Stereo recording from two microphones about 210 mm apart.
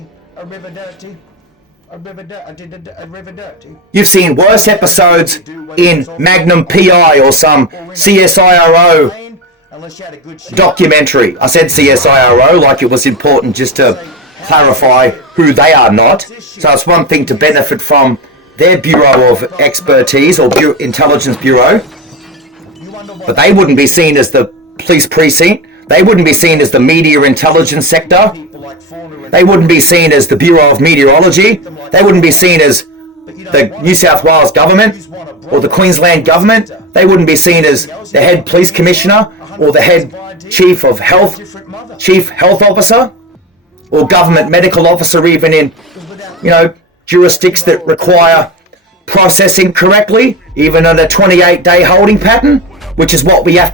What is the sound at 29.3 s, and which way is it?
Speech, 50° right (ahead or behind).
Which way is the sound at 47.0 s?
50° right (ahead or behind).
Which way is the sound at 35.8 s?
50° right (ahead or behind).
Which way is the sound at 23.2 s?
50° right (ahead or behind).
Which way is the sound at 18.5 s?
50° right (ahead or behind).